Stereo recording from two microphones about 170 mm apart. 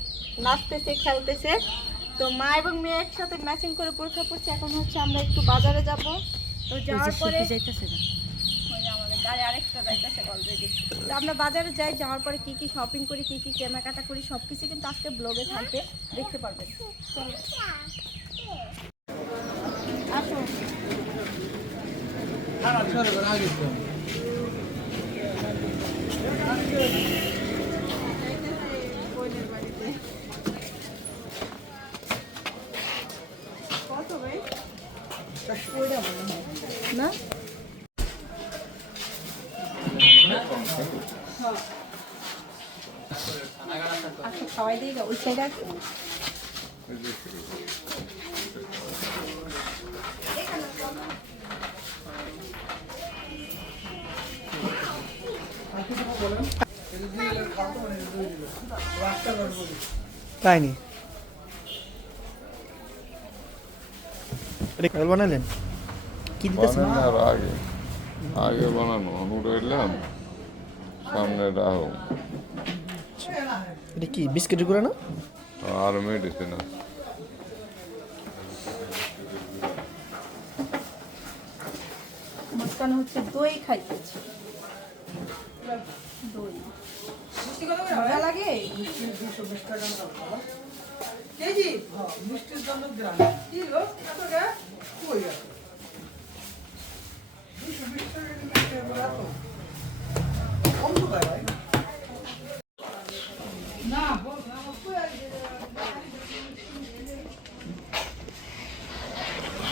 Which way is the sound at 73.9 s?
5° left (ahead or behind).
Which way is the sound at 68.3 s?
35° left (ahead or behind).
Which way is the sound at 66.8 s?
30° left (ahead or behind).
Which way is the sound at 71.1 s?
30° left (ahead or behind).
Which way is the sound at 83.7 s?
20° right (ahead or behind).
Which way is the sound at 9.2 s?
5° right (ahead or behind).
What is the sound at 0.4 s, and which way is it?
Speech, centre (ahead or behind).